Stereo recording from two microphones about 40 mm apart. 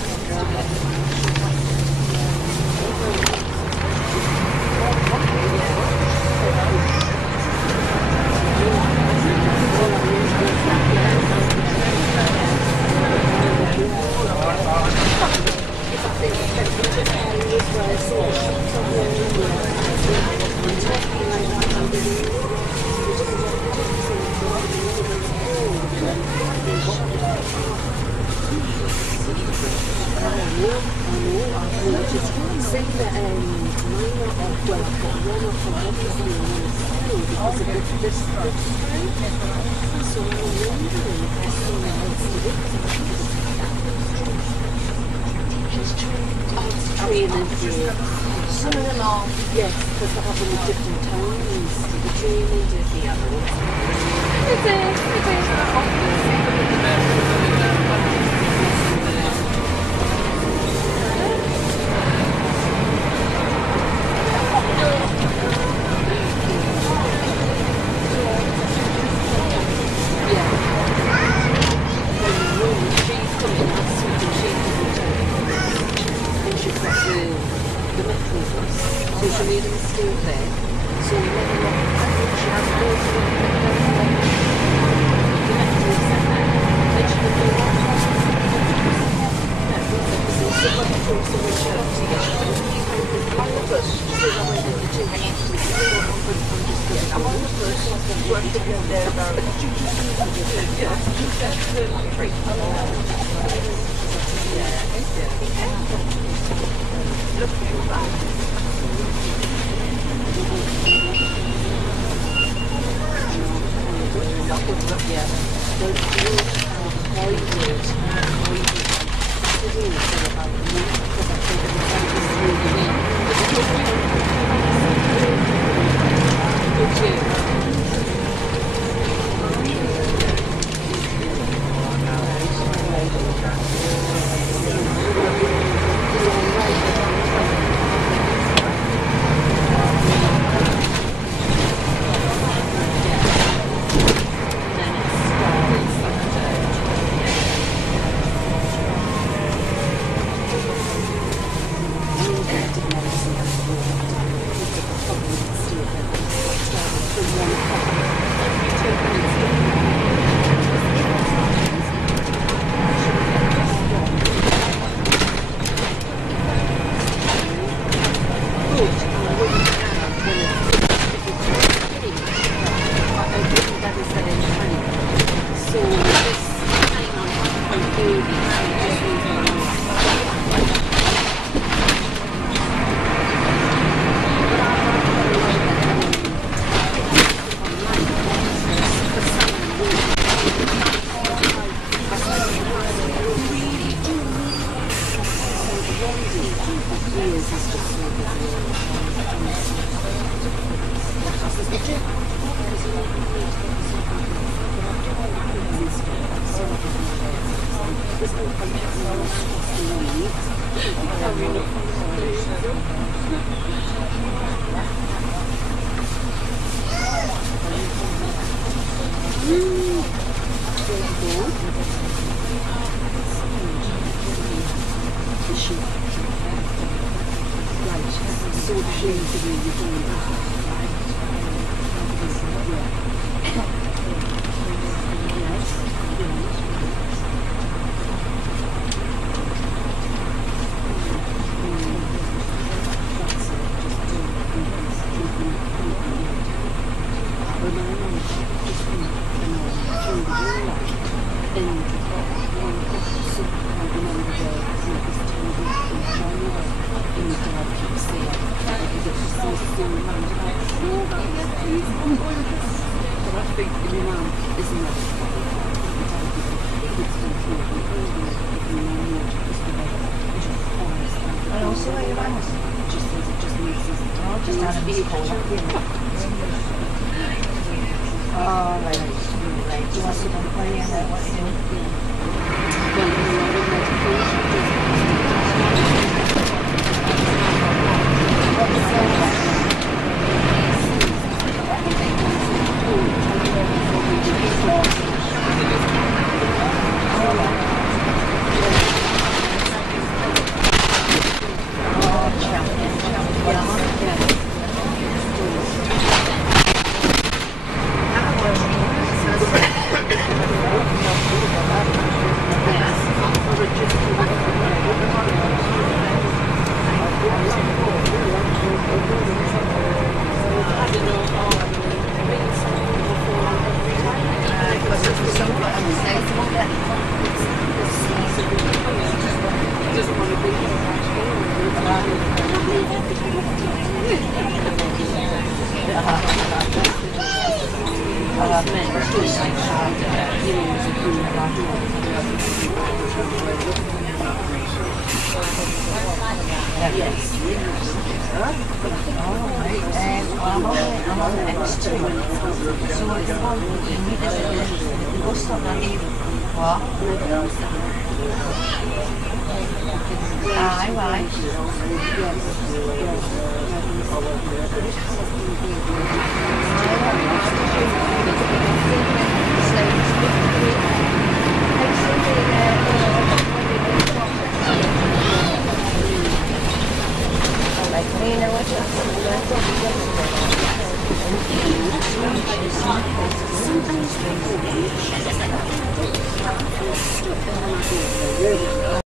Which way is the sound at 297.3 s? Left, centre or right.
Centre.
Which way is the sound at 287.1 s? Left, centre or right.
Centre.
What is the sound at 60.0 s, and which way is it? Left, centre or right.
Music, centre.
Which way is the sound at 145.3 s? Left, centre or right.
Centre.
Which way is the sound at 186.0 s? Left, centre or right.
Right.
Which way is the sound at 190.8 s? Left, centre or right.
Centre.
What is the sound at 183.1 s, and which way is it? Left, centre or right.
Vehicle, centre.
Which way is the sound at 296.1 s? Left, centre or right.
Centre.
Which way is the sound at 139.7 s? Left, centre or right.
Centre.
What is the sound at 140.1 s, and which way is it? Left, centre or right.
Music, centre.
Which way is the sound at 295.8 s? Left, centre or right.
Right.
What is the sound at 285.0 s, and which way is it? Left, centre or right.
Vehicle, centre.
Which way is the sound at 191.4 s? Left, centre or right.
Centre.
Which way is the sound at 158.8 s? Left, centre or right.
Centre.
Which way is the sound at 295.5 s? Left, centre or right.
Centre.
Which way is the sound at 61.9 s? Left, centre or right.
Centre.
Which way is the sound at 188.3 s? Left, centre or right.
Centre.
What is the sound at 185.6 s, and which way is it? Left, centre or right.
Pigeon, centre.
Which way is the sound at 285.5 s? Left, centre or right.
Centre.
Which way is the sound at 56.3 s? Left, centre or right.
Centre.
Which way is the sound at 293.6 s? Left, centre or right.
Centre.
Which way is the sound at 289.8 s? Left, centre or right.
Centre.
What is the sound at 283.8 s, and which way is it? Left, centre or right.
Speech, centre.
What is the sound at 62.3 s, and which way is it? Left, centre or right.
Vehicle, centre.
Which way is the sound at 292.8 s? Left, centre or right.
Centre.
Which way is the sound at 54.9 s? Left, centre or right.
Centre.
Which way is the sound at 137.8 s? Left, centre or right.
Centre.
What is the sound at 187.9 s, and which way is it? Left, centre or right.
Vehicle, centre.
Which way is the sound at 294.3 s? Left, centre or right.
Centre.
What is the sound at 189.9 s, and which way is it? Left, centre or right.
Bird, centre.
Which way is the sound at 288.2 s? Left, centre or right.
Centre.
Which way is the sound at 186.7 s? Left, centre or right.
Centre.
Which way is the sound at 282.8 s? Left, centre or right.
Centre.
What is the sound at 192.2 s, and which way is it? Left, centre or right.
Vehicle, centre.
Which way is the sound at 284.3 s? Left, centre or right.
Centre.